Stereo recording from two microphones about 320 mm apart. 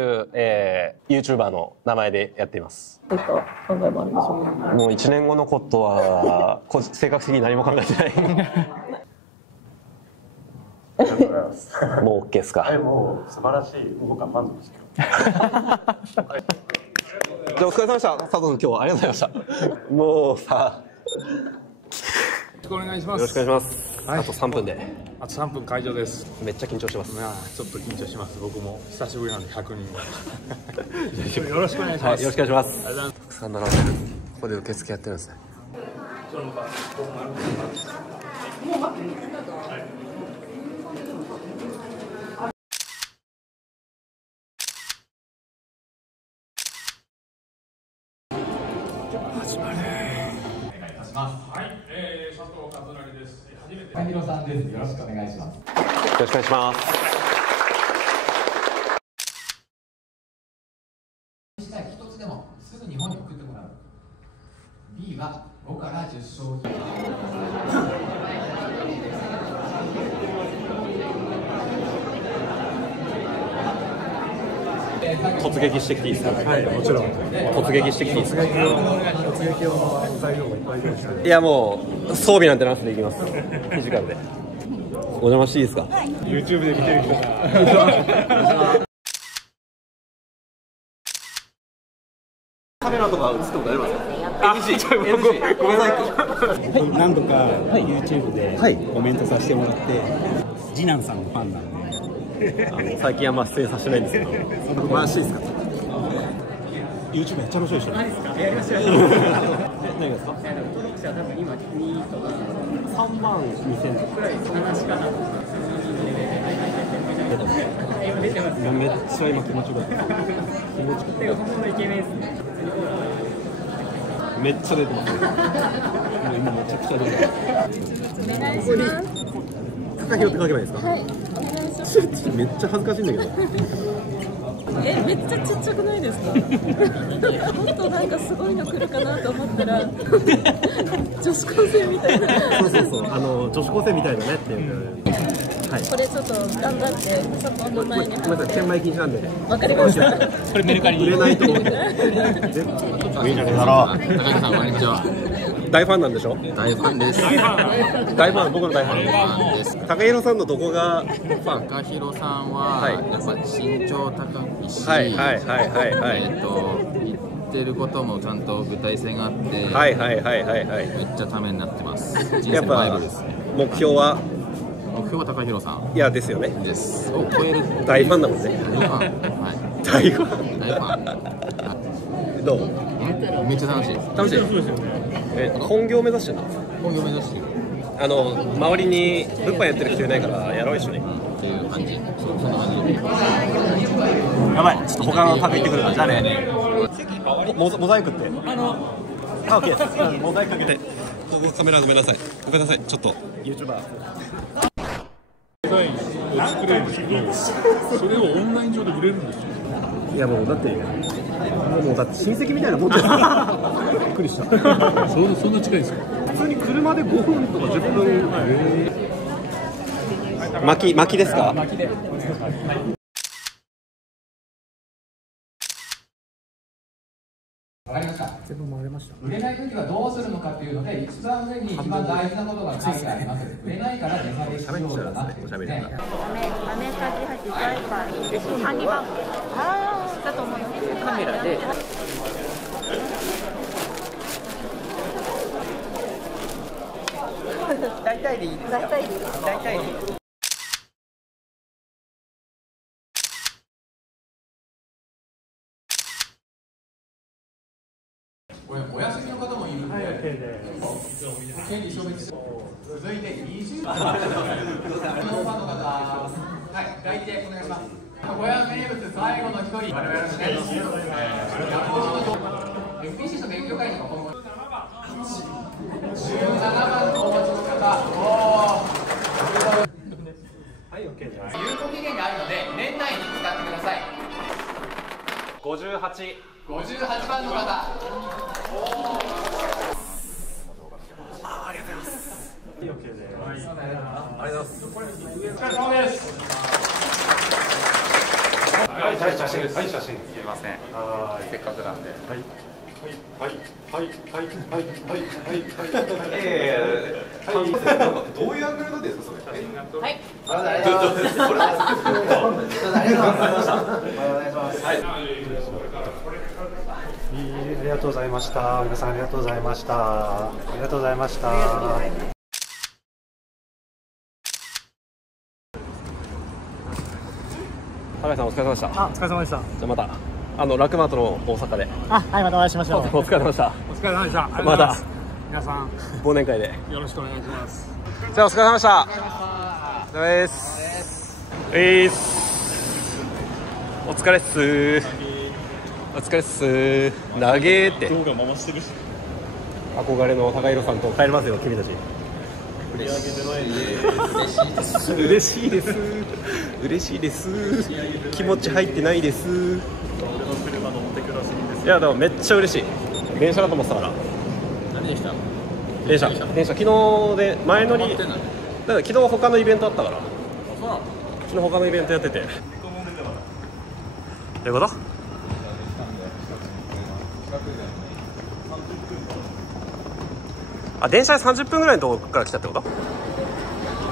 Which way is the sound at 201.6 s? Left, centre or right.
Right.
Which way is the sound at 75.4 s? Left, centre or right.
Centre.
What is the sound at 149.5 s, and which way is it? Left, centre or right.
Speech, centre.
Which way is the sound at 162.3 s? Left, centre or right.
Centre.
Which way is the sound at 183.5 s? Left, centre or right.
Centre.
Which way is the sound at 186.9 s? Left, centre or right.
Centre.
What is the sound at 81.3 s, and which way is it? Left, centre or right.
A man's voice, centre.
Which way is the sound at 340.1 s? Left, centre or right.
Centre.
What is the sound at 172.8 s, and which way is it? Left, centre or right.
Speech, centre.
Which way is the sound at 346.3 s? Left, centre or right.
Centre.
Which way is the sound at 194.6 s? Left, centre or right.
Centre.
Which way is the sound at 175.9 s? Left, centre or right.
Centre.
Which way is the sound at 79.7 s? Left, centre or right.
Centre.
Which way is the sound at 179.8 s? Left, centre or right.
Centre.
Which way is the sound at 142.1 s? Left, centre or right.
Centre.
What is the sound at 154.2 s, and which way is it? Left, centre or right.
Speech, centre.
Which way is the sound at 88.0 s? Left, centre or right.
Right.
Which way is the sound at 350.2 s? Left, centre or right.
Centre.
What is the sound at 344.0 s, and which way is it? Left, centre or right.
Speech, centre.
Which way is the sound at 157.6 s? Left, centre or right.
Right.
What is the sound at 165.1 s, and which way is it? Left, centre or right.
A man's voice, centre.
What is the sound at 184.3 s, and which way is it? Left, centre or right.
A man's voice, right.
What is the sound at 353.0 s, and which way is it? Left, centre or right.
Speech, centre.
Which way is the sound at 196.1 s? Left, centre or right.
Centre.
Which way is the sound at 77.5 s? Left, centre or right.
Centre.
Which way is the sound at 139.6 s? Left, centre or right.
Centre.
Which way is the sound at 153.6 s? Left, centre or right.
Centre.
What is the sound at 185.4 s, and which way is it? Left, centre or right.
A man's voice, centre.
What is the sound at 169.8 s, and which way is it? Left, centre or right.
A man's voice, centre.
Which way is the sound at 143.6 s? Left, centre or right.
Centre.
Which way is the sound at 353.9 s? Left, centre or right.
Centre.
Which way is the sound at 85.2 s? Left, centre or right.
Centre.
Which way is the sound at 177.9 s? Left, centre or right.
Centre.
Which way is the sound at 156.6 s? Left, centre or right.
Centre.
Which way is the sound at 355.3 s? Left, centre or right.
Centre.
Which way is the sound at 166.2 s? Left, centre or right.
Centre.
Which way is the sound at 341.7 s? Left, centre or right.
Centre.